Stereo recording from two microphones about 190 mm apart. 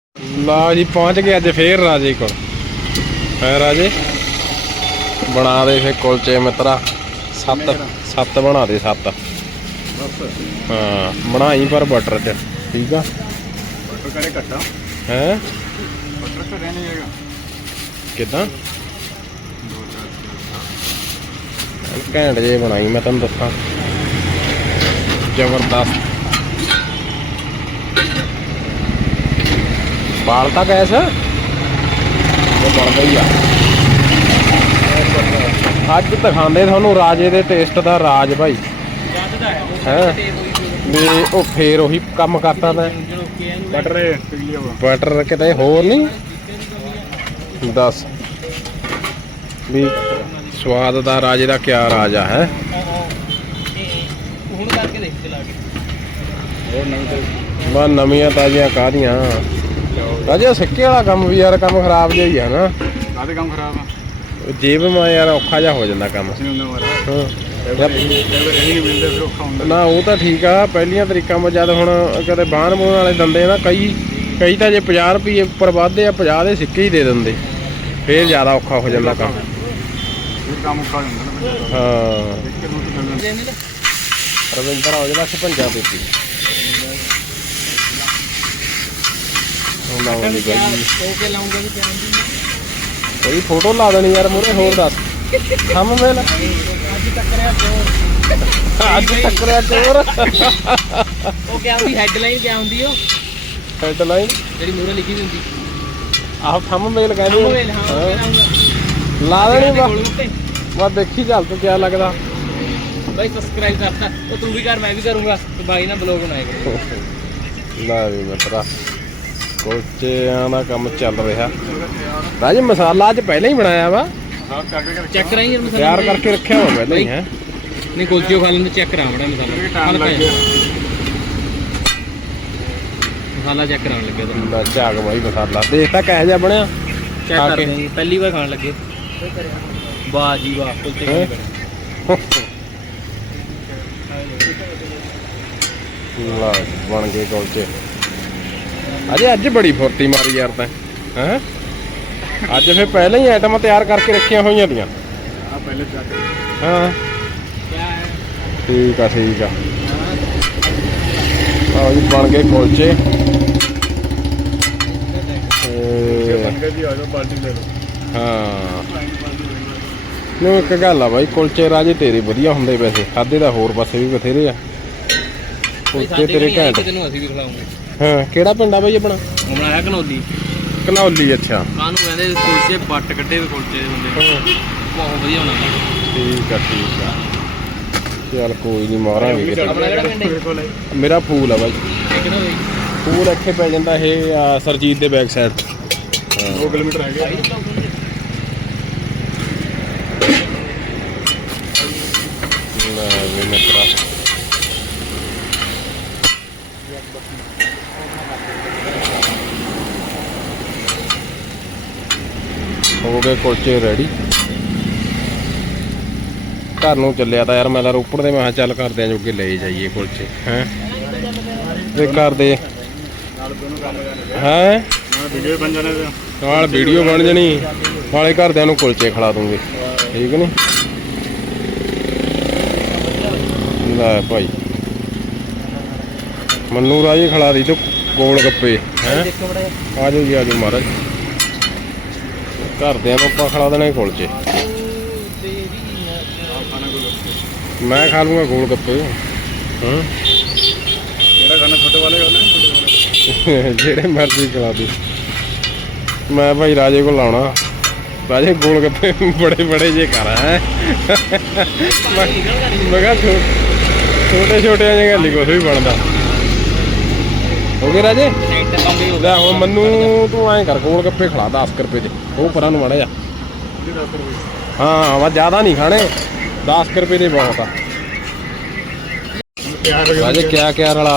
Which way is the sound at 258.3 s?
15° left (ahead or behind).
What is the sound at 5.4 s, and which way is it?
Speech, 5° left (ahead or behind).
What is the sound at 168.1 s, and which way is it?
Speech, centre (ahead or behind).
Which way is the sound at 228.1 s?
10° left (ahead or behind).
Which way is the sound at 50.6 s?
5° left (ahead or behind).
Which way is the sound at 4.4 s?
65° left (ahead or behind).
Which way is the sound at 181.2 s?
15° left (ahead or behind).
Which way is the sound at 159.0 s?
15° left (ahead or behind).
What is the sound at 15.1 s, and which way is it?
Speech, 10° left (ahead or behind).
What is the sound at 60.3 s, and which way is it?
Speech, 15° left (ahead or behind).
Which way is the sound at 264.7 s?
5° left (ahead or behind).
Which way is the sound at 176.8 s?
55° left (ahead or behind).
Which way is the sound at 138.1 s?
35° left (ahead or behind).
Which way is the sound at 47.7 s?
15° left (ahead or behind).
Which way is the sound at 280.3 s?
5° left (ahead or behind).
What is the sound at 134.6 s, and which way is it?
Speech, 15° left (ahead or behind).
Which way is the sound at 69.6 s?
20° left (ahead or behind).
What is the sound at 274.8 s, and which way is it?
Speech, 5° left (ahead or behind).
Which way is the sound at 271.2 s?
25° left (ahead or behind).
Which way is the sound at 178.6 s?
40° left (ahead or behind).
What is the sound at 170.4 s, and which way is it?
Speech, 15° left (ahead or behind).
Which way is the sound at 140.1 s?
15° left (ahead or behind).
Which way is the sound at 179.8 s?
30° left (ahead or behind).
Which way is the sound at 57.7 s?
15° left (ahead or behind).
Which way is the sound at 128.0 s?
70° left (ahead or behind).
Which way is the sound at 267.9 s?
Centre (ahead or behind).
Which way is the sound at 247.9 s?
10° left (ahead or behind).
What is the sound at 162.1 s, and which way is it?
Speech, 10° left (ahead or behind).